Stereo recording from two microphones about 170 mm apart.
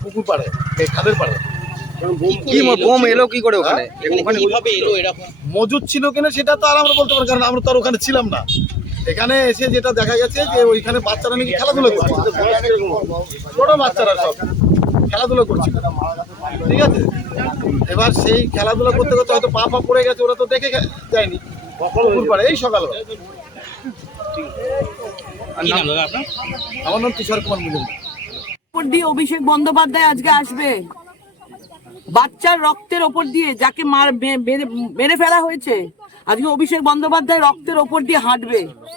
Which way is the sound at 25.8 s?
55° left (ahead or behind).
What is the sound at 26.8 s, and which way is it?
Speech, 15° left (ahead or behind).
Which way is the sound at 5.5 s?
10° left (ahead or behind).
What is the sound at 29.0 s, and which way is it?
Speech, 20° left (ahead or behind).